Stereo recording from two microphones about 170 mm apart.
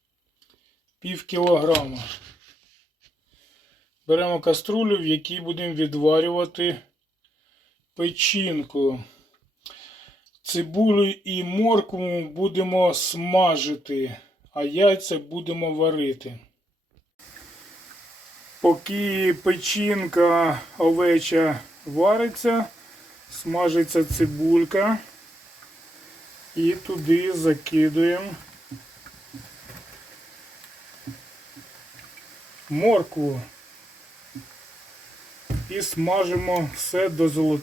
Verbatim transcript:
пів кілограма. Беремо каструлю, в якій будемо відварювати печінку. Цибулю і моркву будемо смажити, а яйця будемо варити. Поки печінка овеча вариться, смажиться цибулька. І туди закидуємо моркву. І смажимо все до золотистого.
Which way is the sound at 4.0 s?
15° left (ahead or behind).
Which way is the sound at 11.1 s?
25° left (ahead or behind).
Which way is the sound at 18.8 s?
Centre (ahead or behind).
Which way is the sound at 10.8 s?
35° left (ahead or behind).